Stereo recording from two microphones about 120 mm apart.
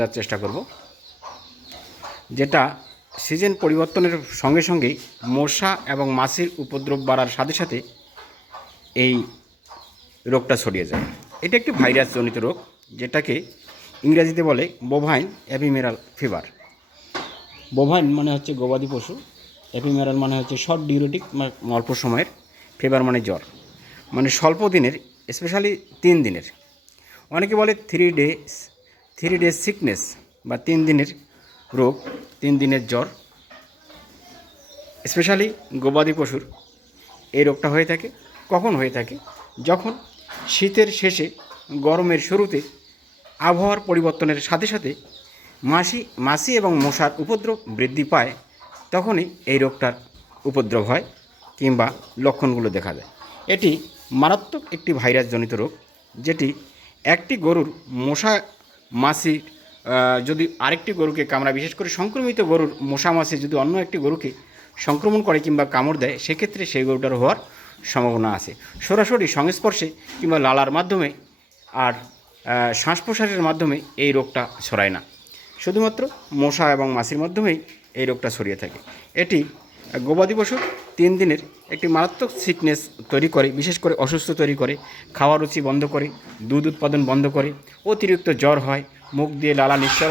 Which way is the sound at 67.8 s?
10° left (ahead or behind).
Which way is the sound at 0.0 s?
15° left (ahead or behind).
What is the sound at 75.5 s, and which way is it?
Speech, 30° left (ahead or behind).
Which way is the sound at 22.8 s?
15° left (ahead or behind).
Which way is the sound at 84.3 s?
15° left (ahead or behind).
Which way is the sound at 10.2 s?
20° left (ahead or behind).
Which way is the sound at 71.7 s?
20° left (ahead or behind).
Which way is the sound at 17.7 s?
55° left (ahead or behind).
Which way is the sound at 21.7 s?
35° left (ahead or behind).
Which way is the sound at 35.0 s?
10° left (ahead or behind).